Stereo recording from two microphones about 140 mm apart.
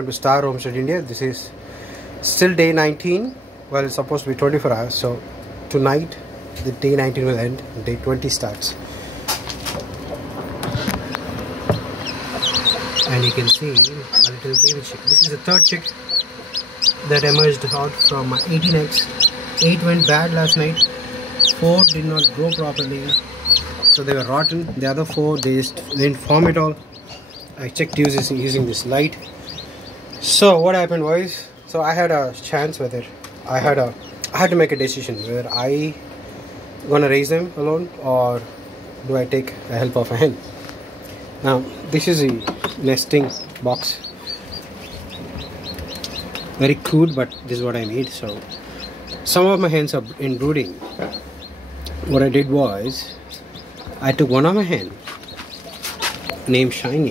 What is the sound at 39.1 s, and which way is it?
Speech, 15° right (ahead or behind).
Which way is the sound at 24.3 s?
15° right (ahead or behind).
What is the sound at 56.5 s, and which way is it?
Speech, 5° left (ahead or behind).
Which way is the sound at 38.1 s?
15° right (ahead or behind).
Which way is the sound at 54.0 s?
Centre (ahead or behind).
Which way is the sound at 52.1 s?
5° right (ahead or behind).